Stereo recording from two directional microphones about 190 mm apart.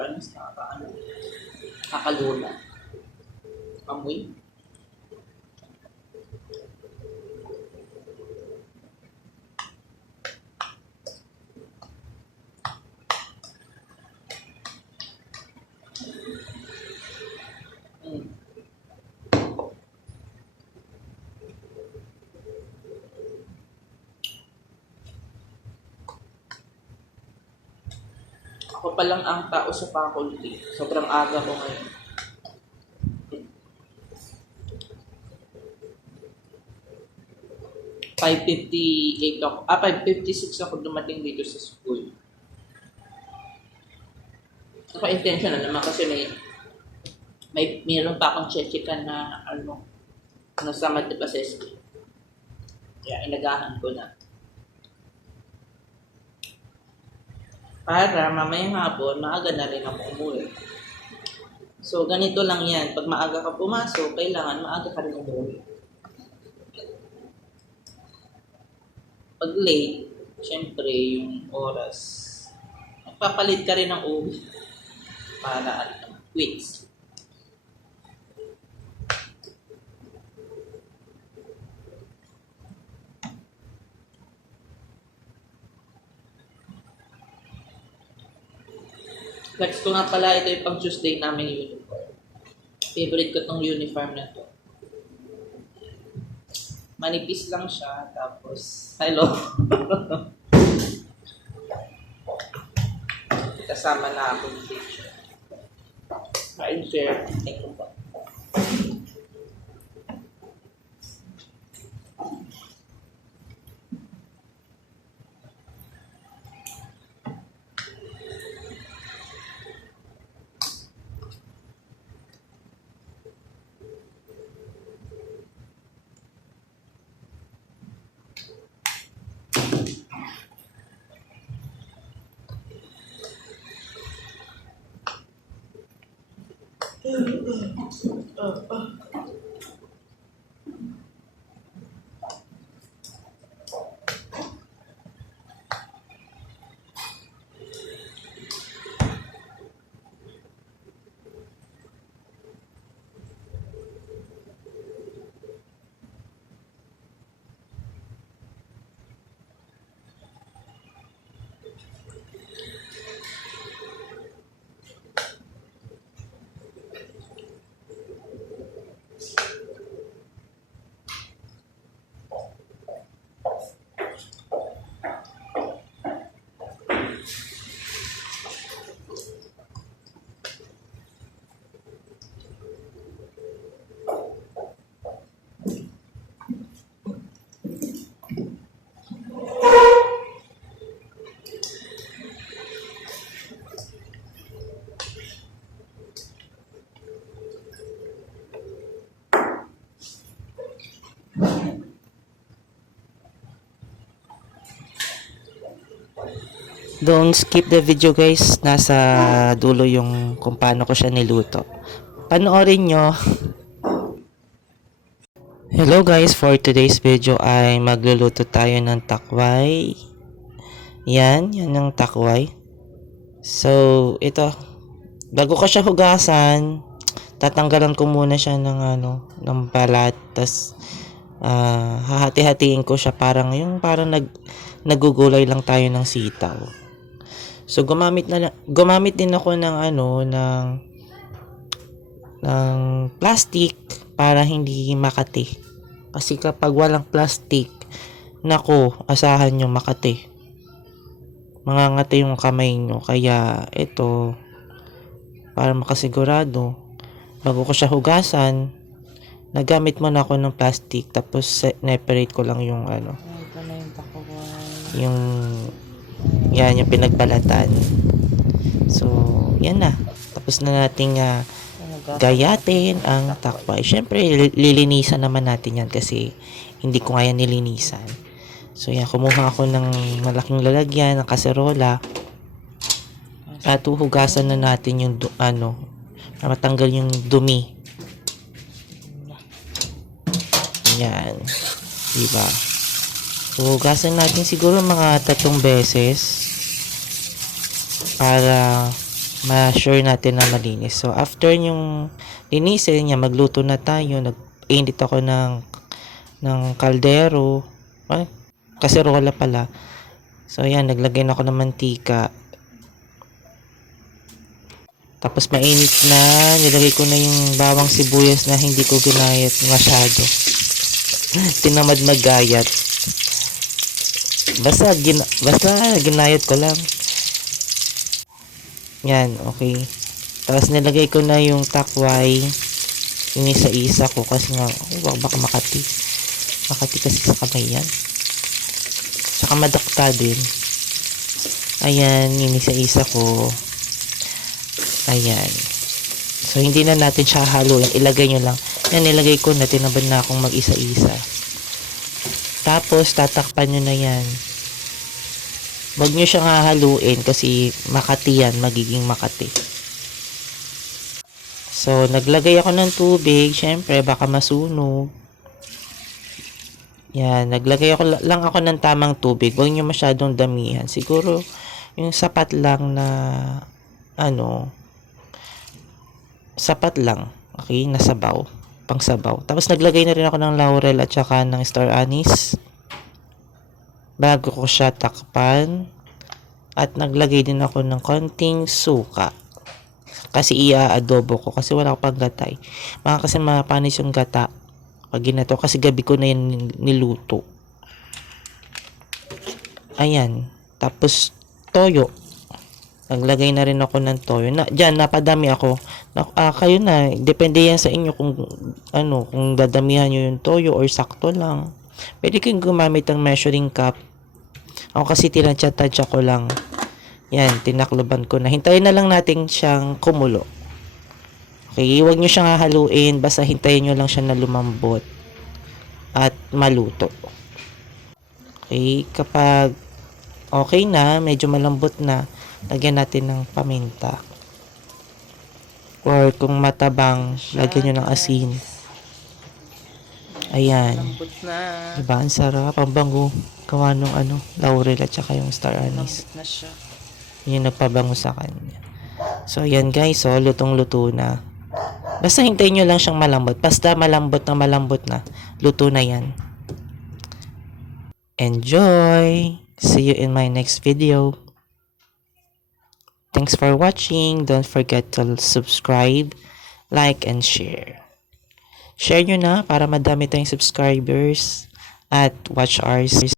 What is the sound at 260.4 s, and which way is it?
Speech, 35° left (ahead or behind).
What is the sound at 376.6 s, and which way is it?
Speech, 40° left (ahead or behind).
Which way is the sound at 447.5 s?
40° left (ahead or behind).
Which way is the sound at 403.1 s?
45° left (ahead or behind).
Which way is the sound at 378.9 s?
40° left (ahead or behind).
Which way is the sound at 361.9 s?
35° left (ahead or behind).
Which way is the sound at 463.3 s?
45° left (ahead or behind).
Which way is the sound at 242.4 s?
30° left (ahead or behind).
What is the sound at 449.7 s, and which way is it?
Speech, 45° left (ahead or behind).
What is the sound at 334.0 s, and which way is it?
Speech, 35° left (ahead or behind).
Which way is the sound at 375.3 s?
40° left (ahead or behind).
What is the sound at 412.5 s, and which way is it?
Speech, 25° left (ahead or behind).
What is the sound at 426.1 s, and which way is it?
Speech, 40° left (ahead or behind).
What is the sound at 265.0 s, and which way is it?
Speech, 25° left (ahead or behind).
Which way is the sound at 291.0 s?
40° left (ahead or behind).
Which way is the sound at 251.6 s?
35° left (ahead or behind).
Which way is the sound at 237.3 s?
30° left (ahead or behind).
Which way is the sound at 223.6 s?
40° left (ahead or behind).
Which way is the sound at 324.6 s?
35° left (ahead or behind).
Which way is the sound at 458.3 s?
40° left (ahead or behind).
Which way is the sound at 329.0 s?
40° left (ahead or behind).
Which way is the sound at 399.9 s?
40° left (ahead or behind).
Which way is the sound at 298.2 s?
40° left (ahead or behind).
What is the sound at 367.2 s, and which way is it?
Speech, 40° left (ahead or behind).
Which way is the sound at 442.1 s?
40° left (ahead or behind).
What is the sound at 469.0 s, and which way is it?
Speech, 40° left (ahead or behind).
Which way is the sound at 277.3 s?
45° left (ahead or behind).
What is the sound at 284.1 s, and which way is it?
Speech, 35° left (ahead or behind).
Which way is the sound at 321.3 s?
40° left (ahead or behind).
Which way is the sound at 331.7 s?
35° left (ahead or behind).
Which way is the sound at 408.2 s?
25° left (ahead or behind).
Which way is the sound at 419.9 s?
30° left (ahead or behind).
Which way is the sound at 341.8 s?
45° left (ahead or behind).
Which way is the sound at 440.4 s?
45° left (ahead or behind).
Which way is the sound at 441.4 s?
5° left (ahead or behind).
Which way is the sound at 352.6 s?
35° left (ahead or behind).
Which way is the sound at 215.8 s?
50° left (ahead or behind).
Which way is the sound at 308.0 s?
40° left (ahead or behind).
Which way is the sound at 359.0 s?
30° left (ahead or behind).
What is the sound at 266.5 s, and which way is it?
Speech, 40° left (ahead or behind).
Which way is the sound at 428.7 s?
40° left (ahead or behind).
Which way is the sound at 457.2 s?
40° left (ahead or behind).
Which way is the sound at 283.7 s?
35° left (ahead or behind).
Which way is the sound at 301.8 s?
25° left (ahead or behind).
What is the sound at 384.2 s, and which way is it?
Speech, 35° left (ahead or behind).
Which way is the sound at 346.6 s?
45° left (ahead or behind).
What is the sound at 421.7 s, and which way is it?
A man's voice, 45° left (ahead or behind).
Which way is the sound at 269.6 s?
40° left (ahead or behind).